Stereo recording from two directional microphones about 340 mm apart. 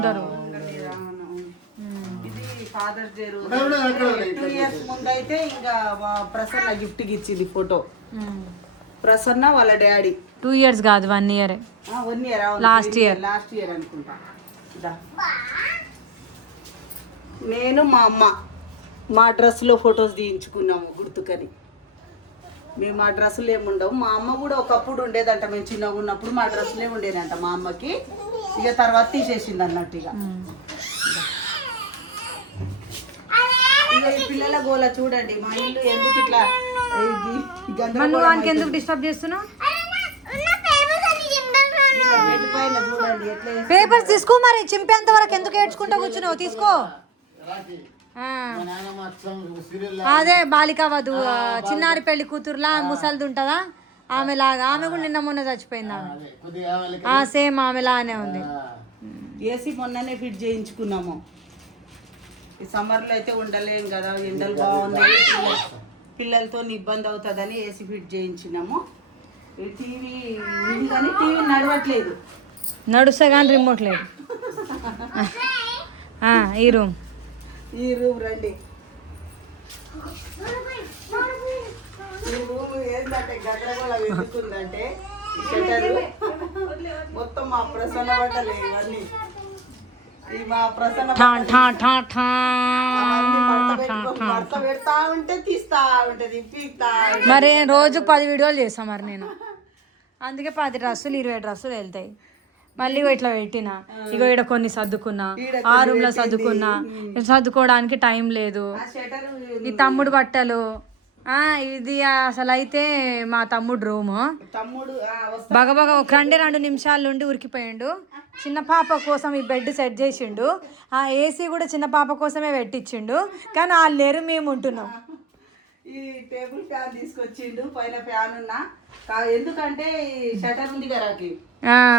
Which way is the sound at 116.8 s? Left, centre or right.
Right.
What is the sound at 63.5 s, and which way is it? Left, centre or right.
Speech, right.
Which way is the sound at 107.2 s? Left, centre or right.
Right.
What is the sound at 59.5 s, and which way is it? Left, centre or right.
A woman's voice, centre.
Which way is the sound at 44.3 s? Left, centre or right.
Centre.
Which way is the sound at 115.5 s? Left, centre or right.
Right.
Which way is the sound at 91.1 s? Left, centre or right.
Centre.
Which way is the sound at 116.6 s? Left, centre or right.
Right.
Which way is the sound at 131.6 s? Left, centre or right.
Centre.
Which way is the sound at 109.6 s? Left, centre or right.
Centre.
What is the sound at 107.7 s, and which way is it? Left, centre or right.
A woman's voice, centre.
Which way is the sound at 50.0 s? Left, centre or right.
Centre.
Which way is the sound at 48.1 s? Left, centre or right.
Centre.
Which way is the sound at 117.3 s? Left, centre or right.
Centre.